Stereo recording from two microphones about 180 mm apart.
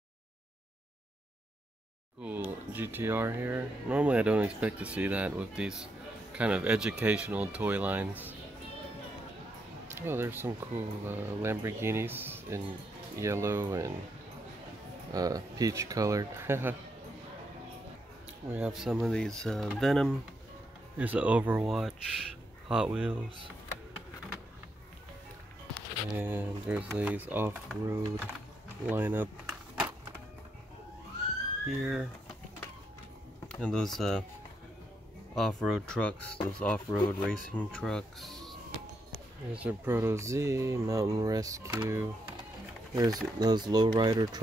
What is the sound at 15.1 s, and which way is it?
Speech, 20° right (ahead or behind).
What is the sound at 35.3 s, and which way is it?
Speech, centre (ahead or behind).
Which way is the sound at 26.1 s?
10° right (ahead or behind).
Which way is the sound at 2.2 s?
10° right (ahead or behind).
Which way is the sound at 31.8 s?
5° right (ahead or behind).